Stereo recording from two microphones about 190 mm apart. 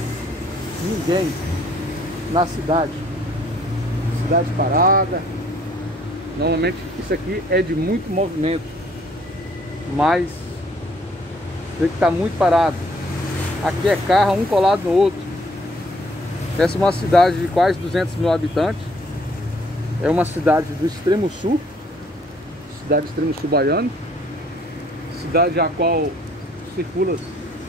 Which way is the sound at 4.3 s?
50° right (ahead or behind).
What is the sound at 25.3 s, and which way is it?
Speech, 55° right (ahead or behind).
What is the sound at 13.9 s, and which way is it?
Speech, centre (ahead or behind).